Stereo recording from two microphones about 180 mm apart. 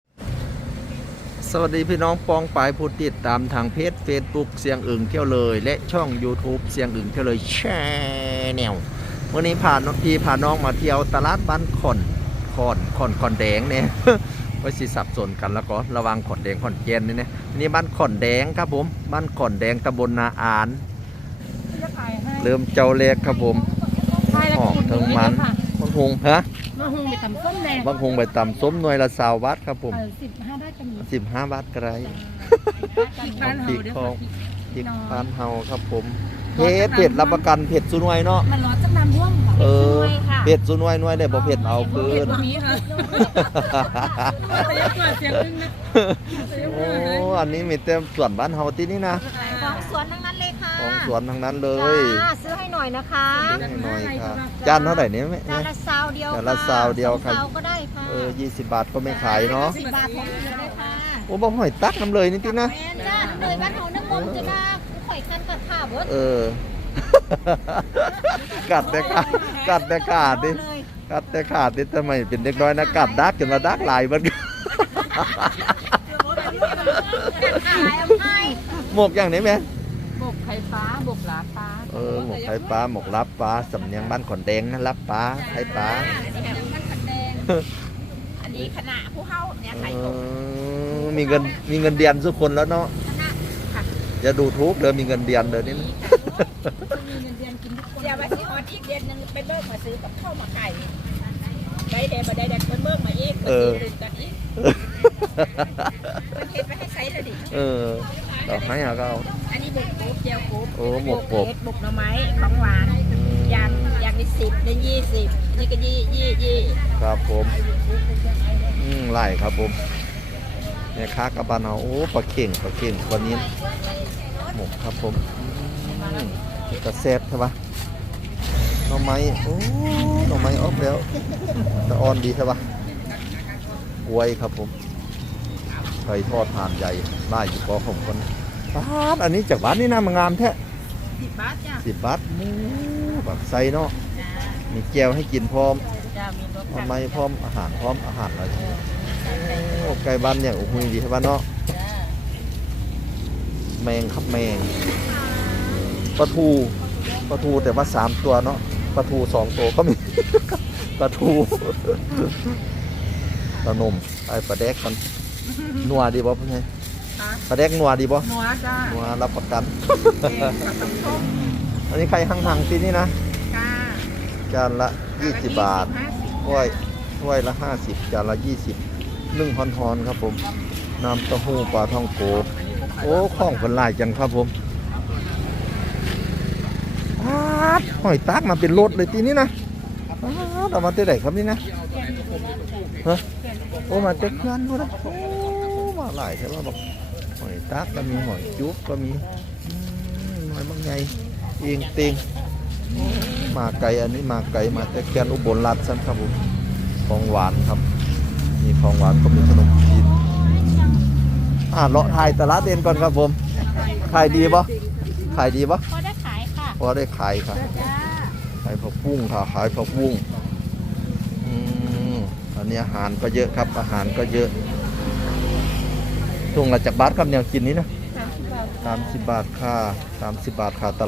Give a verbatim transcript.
สวัสดีพี่น้องปองปายผู้ติดตามทางเพจ Facebook เสียงอึ่งเที่ยวเลยและช่อง YouTube เสียงอึ่งเที่ยวเลยแชนแนลวันนี้พาพี่พาน้องมาเที่ยวตลาดบ้านขอนขอนขอนขอนแดงเนี่ยไว้สิสับสนกันแล้วก็ระวังขอนแดงขอนแก่นนี่นะนี่บ้านขอนแดงครับผมบ้านขอนแดงตำบลนาอานเริ่มเจ้าเล็กครับผมหอมทั้งมันบางหงฮะบางหงไปตำส้มแดงบางหงไปตำส้มหน่วยละสาววัดครับผมสิบห้าบาทกันสิบห้าบาทกระไรพริกของพริกปานเฮาครับผมเผ็ดเผ็ดรับประกันเผ็ดสุนวยเนาะมันร้อนจังน้ำร่วมเออเผ็ดสุนวยนวยได้บ่เผ็ดเอาคืนโอ้อันนี้มีเต็มสวนบ้านเฮาที่นี่นะของสวนทั้งนั้นเลยค่ะของสวนทั้งนั้นเลยซื้อให้หน่อยนะคะซื้อให้หน่อยค่ะจานเท่าไหร่เนี่ยแม่จานละซาวเดียวจานละซาวเดียวค่ะก็ได้ค่ะเออยี่สิบบาทก็ไม่ขายเนาะสิบบาทผมเหลือเลยค่ะโอ้บ่หอยตักน้ำเลยนี่ที่นะจ้าเลยบ้านเฮาน้ำมันจะได้ข่อยคันกัดขาบดเออกัดแต่ขาดกัดแต่ขาดดิกัดแต่ขาดดิทำไมเป็นเด็กน้อยนะกัดดักจนมาดักลายมันหมกอย่างนี้ไหมหมกไข่ปลาหมกลาปลาเออหมกไข่ปลาหมกลาปลาสำเนียงบ้านขอนแดงนะลาปลาไข่ปลาอันนี้ขนาดผู้เฮาเนี่ยไข่ตกมีเงินมีเงินเดือนทุกคนแล้วเนาะอย่าดูทุกเดี๋ยวมีเงินเดือนเดี๋ยวนี้มีเงินเดือนกินทุกคนอย่าไปซื้อออดอีกเดือนนึงไปเบิกมาซื้อกับข้าวมาไก่ได้เดี๋ยวมาได้เดี๋ยวเบิกมาอีกมาซื้อตื่นกันอีกมันเห็นไปให้ใช้เลยดิเออเราให้เอาก็เอาอันนี้หมกโป๊บเจียวโป๊บโอ้หมกโป๊บหมกหน่อไม้ของหวานยางยางนี่สิบนี่ยี่สิบนี่ก็ยี่ยี่ยี่ครับผมอืมไล่ครับผมเนี่ยค้ากระบาลเอาโอ้ปลาเข่งปลาเข่งวันนี้หมกครับผมกระแซบใช่ปะหน่อไม้โอ้หน่อไม้ออกแล้วจะอ่อนดีใช่ปะกล้วยครับผมไข่ทอดทานใหญ่ไล่อยู่ปอผมคนบาทอันนี้จากบ้านนี่น่ามางามแท้สิบบาทจ้ะสิบบาทมูแบบไซเนาะมีแก้วให้กินพร้อมหน่อไม้พร้อมอาหารพร้อมอาหารอะไรไก่บ้านเนี่ยโอ้โหดีใช่ป่ะเนาะแมงครับแมงปลาทูปลาทูแต่ว่าสามตัวเนาะปลาทูสองตัวก็มีปลาทูปลาหนุ่มไอ้ปลาแดกกันนัวดีบ่พี่ไงปลาแดกนัวดีบ่นัวจ้านัวรับประกันอันนี้ใครหั่งๆที่นี่นะจานละยี่สิบบาทถ้วยถ้วยละห้าสิบจานละยี่สิบนึ่งฮอนๆครับผมน้ำเต้าหู้ปลาท่องโกโอ้ข้องคนลายจังครับผมหอยตักมาเป็นรถเลยทีนี้นะเอามาเท่าไหร่ครับนี่นะฮะโอ้มาเจ็ดพันด้วยนะโอ้มาหลายใช่ไหมบอกหอยตักก็มีหอยจุ๊บก็มีหอยบางไงเอียงเตียงมาไก่อันนี้มาไก่มาแต่แกนอุบลรัตน์สั้นครับผมของหวานครับมีของหวานก็มีขนมจีนอ่าเลาะถ่ายตลาดเด่นก่อนครับผมขายดีปะขายดีปะพอได้ขายค่ะพอได้ขายค่ะขายผักบุ้งค่ะขายผักบุ้งอืมอันนี้อาหารก็เยอะครับอาหารก็เยอะทุ่งละจากบาทครับแนวกินนี้นะสามสิบบาทค่ะสามสิบบาทค่ะ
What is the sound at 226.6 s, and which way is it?
Speech, centre (ahead or behind).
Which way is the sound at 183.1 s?
5° left (ahead or behind).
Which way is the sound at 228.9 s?
Centre (ahead or behind).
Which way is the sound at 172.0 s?
5° left (ahead or behind).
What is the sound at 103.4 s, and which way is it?
Speech, centre (ahead or behind).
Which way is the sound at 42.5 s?
75° left (ahead or behind).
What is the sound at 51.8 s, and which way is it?
Speech, 20° left (ahead or behind).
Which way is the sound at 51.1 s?
Centre (ahead or behind).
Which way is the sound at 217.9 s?
55° left (ahead or behind).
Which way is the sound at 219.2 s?
5° left (ahead or behind).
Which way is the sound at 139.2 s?
10° left (ahead or behind).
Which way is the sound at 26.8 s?
40° left (ahead or behind).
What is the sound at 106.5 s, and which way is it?
Vehicle, 55° left (ahead or behind).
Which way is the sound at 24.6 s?
Centre (ahead or behind).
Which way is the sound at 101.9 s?
30° left (ahead or behind).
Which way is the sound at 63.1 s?
45° left (ahead or behind).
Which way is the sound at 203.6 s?
Centre (ahead or behind).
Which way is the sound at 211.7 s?
5° left (ahead or behind).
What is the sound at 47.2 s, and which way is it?
Speech, centre (ahead or behind).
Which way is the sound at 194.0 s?
10° left (ahead or behind).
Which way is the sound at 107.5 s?
5° left (ahead or behind).